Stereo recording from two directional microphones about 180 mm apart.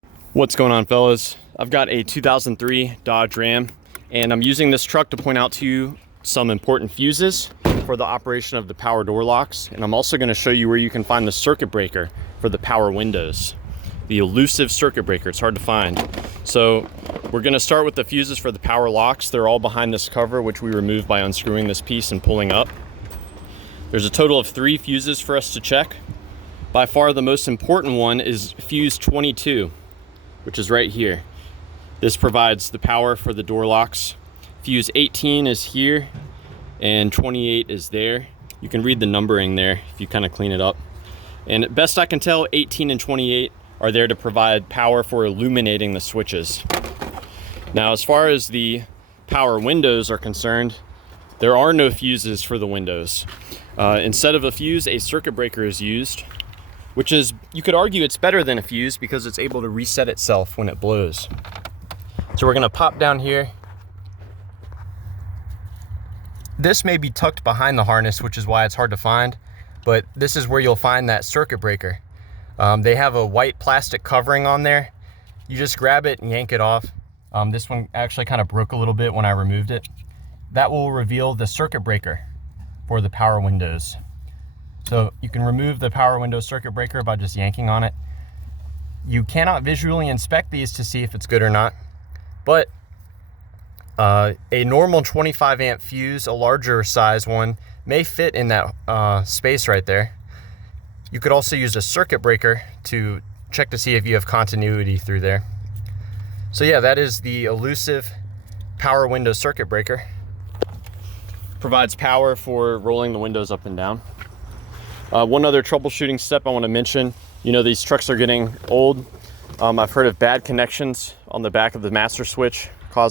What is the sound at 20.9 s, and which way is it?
Speech, 40° right (ahead or behind).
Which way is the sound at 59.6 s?
50° right (ahead or behind).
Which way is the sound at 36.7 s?
40° right (ahead or behind).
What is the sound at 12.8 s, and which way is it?
Speech, 35° right (ahead or behind).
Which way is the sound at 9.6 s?
15° right (ahead or behind).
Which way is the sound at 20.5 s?
20° right (ahead or behind).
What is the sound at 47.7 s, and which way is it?
Speech, 45° right (ahead or behind).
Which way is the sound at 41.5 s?
40° right (ahead or behind).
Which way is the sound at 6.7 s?
25° right (ahead or behind).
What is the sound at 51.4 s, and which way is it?
Speech, 35° right (ahead or behind).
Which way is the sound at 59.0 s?
25° right (ahead or behind).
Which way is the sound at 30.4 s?
25° right (ahead or behind).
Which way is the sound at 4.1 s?
70° right (ahead or behind).